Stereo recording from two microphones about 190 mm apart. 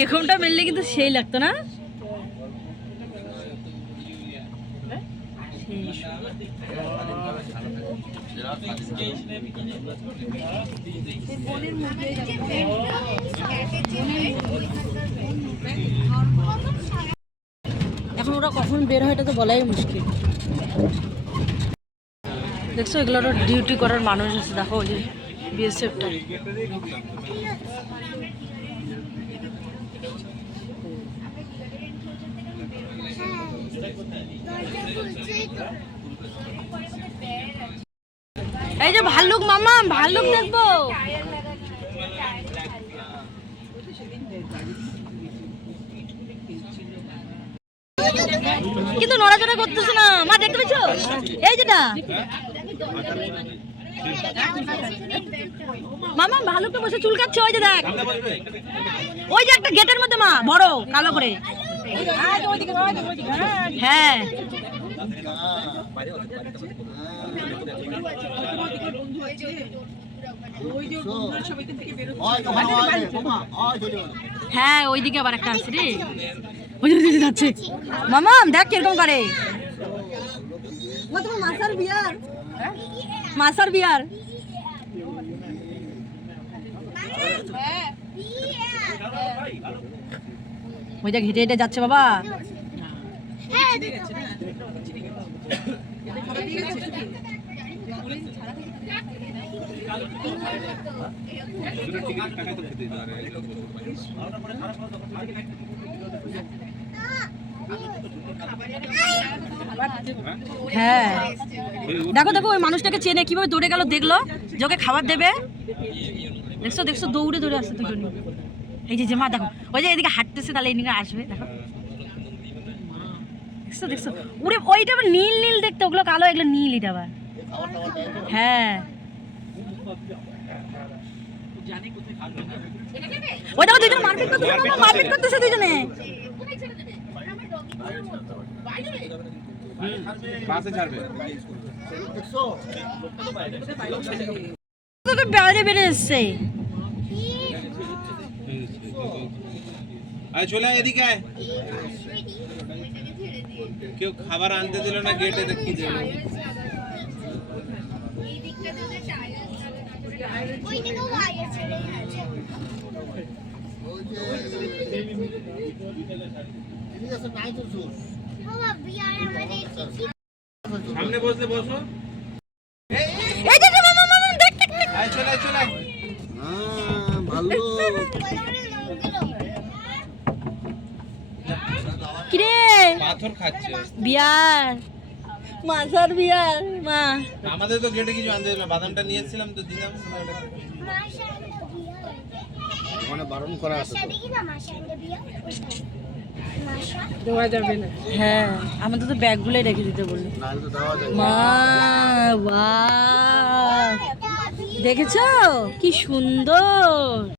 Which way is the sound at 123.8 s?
10° right (ahead or behind).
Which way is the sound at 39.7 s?
5° left (ahead or behind).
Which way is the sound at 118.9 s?
Centre (ahead or behind).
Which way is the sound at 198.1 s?
10° left (ahead or behind).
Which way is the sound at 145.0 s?
5° right (ahead or behind).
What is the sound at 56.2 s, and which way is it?
Speech, 10° left (ahead or behind).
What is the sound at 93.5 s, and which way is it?
Speech, 40° left (ahead or behind).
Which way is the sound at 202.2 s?
50° left (ahead or behind).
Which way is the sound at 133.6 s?
5° right (ahead or behind).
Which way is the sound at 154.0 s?
30° right (ahead or behind).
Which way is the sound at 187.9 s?
30° right (ahead or behind).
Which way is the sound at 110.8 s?
5° right (ahead or behind).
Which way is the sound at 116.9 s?
30° right (ahead or behind).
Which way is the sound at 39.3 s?
20° right (ahead or behind).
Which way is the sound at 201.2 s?
25° left (ahead or behind).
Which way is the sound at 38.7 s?
10° right (ahead or behind).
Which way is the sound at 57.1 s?
5° right (ahead or behind).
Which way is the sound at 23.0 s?
20° right (ahead or behind).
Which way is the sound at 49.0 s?
Centre (ahead or behind).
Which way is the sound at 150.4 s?
30° right (ahead or behind).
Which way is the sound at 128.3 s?
10° right (ahead or behind).